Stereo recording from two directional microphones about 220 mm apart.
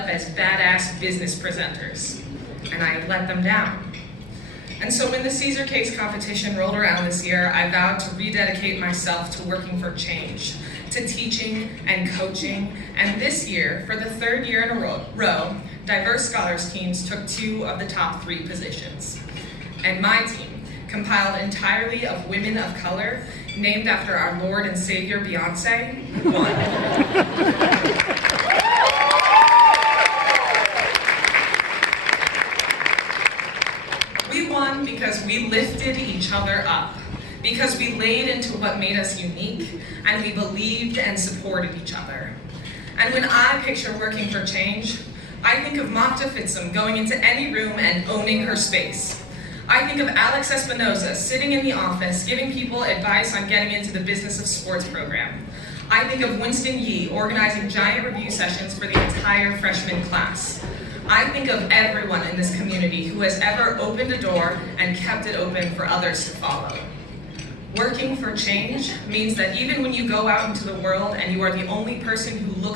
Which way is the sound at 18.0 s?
55° right (ahead or behind).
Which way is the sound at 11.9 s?
60° right (ahead or behind).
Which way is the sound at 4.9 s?
60° right (ahead or behind).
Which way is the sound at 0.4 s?
60° right (ahead or behind).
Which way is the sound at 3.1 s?
60° right (ahead or behind).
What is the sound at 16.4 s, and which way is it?
A woman's voice, 55° right (ahead or behind).